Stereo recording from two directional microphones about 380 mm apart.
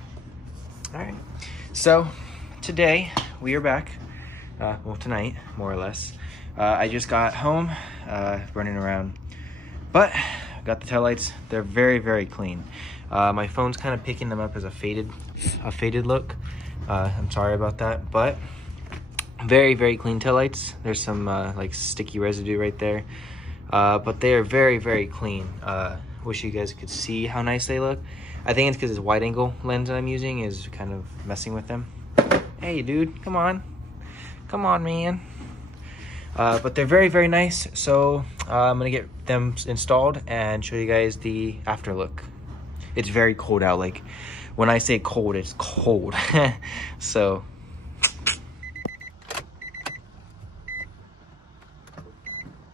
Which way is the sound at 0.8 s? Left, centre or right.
Centre.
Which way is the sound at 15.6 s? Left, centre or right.
Centre.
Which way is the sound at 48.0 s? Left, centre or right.
Centre.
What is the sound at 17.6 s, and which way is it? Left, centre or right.
Speech, centre.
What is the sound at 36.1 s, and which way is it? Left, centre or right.
Speech, centre.